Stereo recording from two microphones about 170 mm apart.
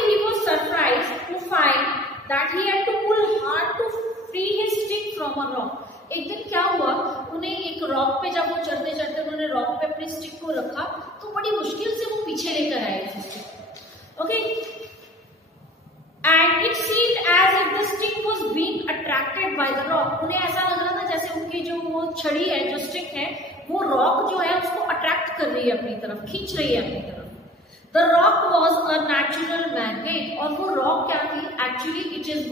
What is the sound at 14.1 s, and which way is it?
A woman's voice, 15° left (ahead or behind).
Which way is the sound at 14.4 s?
Centre (ahead or behind).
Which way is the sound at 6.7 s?
Centre (ahead or behind).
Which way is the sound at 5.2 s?
20° left (ahead or behind).